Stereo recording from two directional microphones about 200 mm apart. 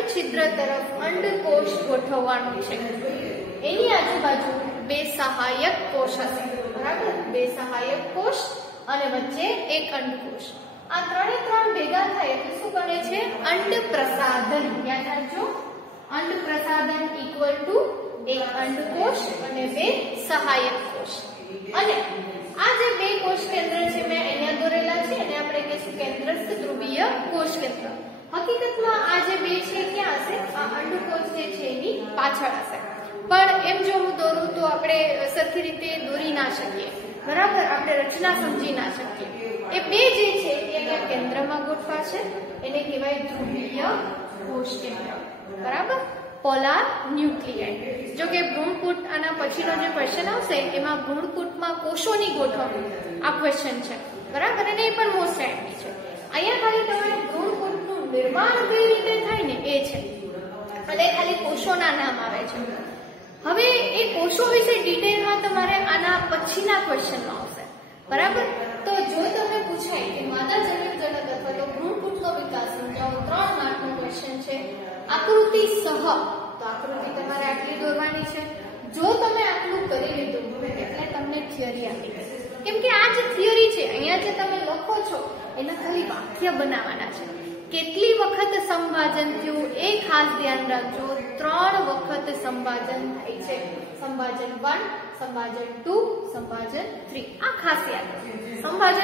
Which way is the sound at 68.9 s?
10° right (ahead or behind).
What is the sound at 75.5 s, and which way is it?
A woman's voice, 25° right (ahead or behind).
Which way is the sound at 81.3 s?
15° right (ahead or behind).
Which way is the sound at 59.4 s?
Centre (ahead or behind).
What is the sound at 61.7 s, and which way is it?
A woman's voice, centre (ahead or behind).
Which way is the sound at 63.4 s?
5° right (ahead or behind).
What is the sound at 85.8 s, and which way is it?
A woman's voice, 10° right (ahead or behind).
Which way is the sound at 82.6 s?
5° right (ahead or behind).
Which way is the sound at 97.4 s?
10° right (ahead or behind).